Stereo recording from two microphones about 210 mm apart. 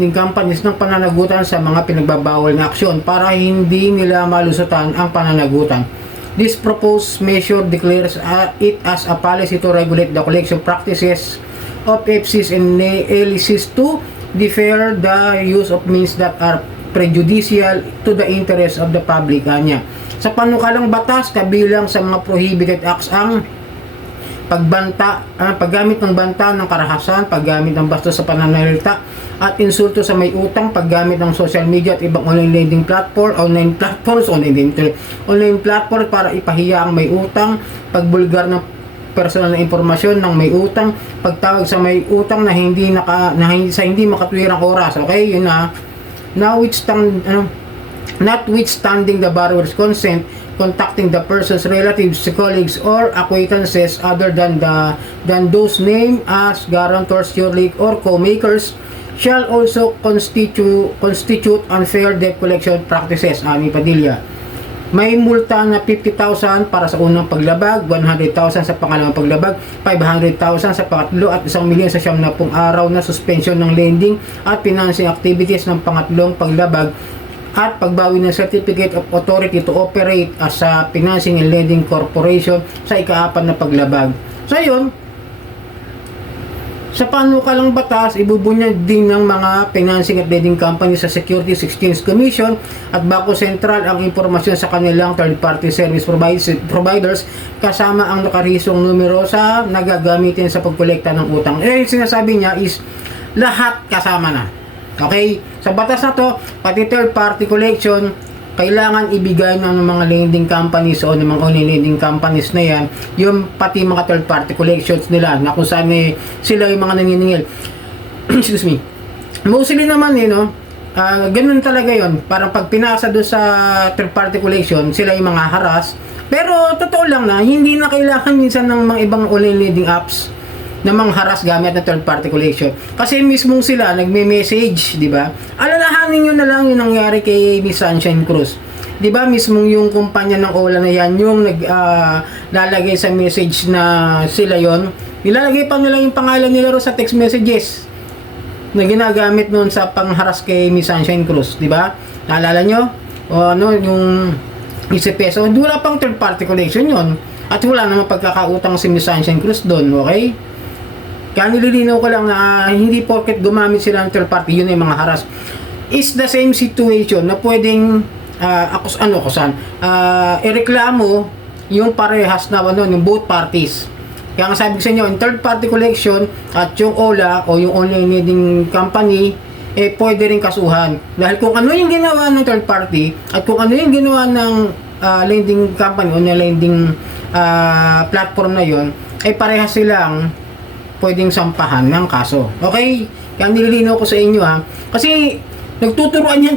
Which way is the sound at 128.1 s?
75° right (ahead or behind).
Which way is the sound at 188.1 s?
15° left (ahead or behind).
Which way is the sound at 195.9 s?
10° left (ahead or behind).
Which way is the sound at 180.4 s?
15° left (ahead or behind).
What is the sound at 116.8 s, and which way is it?
Speech, 10° left (ahead or behind).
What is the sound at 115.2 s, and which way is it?
Speech, 10° left (ahead or behind).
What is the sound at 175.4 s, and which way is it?
Speech, 15° left (ahead or behind).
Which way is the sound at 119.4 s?
10° left (ahead or behind).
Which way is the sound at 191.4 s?
15° left (ahead or behind).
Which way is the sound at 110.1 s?
15° left (ahead or behind).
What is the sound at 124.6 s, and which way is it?
Speech, 15° left (ahead or behind).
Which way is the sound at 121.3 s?
85° right.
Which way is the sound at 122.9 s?
15° left (ahead or behind).